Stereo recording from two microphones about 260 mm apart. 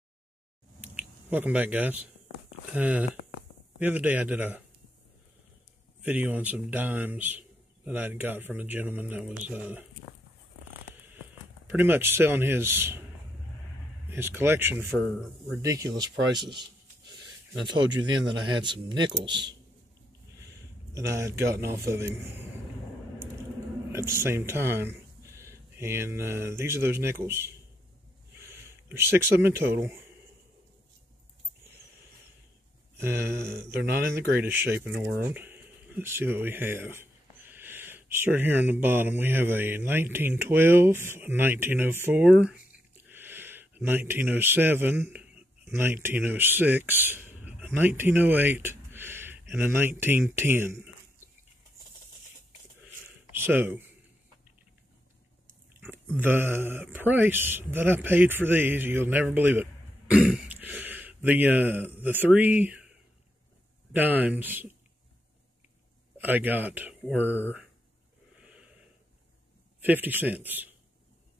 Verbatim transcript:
Welcome back, guys. Uh, the other day I did a video on some dimes that I got from a gentleman that was uh, pretty much selling his his collection for ridiculous prices. And I told you then that I had some nickels that I had gotten off of him at the same time. And uh, these are those nickels. There's six of them in total. Uh, they're not in the greatest shape in the world. Let's see what we have. Start here on the bottom. We have a nineteen twelve, a nineteen oh four, a nineteen oh seven, a nineteen oh six, a nineteen oh eight, and a nineteen ten. So, the price that I paid for these, you'll never believe it. the uh, the three dimes I got were fifty cents.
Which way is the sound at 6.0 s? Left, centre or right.
Centre.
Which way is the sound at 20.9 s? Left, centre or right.
Centre.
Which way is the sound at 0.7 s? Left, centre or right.
Centre.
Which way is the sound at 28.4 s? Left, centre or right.
Centre.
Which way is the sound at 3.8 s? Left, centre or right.
Centre.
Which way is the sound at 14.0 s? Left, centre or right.
Centre.